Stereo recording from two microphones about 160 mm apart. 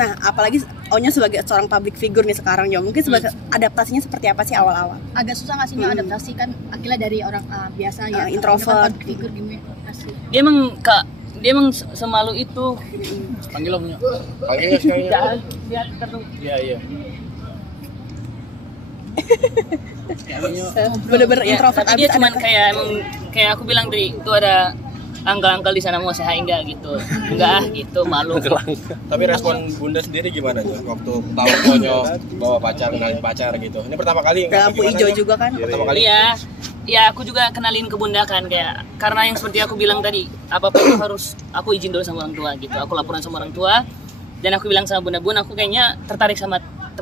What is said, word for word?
Nah, apalagi Onya sebagai seorang public figure nih sekarang ya, mungkin sebagai hmm. adaptasinya seperti apa sih awal-awal? Agak susah nggak sih hmm. adaptasi kan akhirnya dari orang uh, biasa ya, uh, introvert. Public figure gimana? Dia emang kak, dia emang semalu itu. Panggil Omnya. Panggil sekali. Dia terus. Iya iya. Bener-bener ya, introvert. Dia cuman kayak emang kayak aku bilang tadi itu ada angkel-angkel di sana mau saya enggak gitu, enggak gitu, malu. Tapi respon Bunda sendiri gimana tuh waktu tahu Onyo bawa pacar, kenalin pacar gitu? Ini pertama kali. Lampu hijau juga kan? Pertama kali. Iya, ya aku juga kenalin ke Bunda kan kayak karena yang seperti aku bilang tadi apa apa itu harus aku izin dulu sama orang tua gitu. Aku laporan sama orang tua dan aku bilang sama Bunda Bun aku kayaknya tertarik sama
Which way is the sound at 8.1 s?
90° left.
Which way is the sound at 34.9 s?
75° left (ahead or behind).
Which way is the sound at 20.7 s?
85° left.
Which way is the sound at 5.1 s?
65° right (ahead or behind).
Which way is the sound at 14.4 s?
40° right (ahead or behind).